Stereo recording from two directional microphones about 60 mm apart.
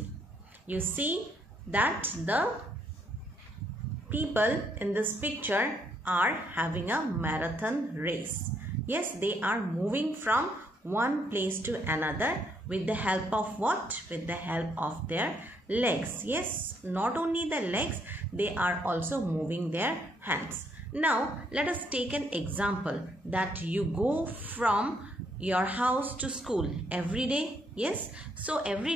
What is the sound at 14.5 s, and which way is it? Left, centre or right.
A woman's voice, right.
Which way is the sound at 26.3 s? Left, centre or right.
Centre.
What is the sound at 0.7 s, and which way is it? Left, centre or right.
A woman's voice, right.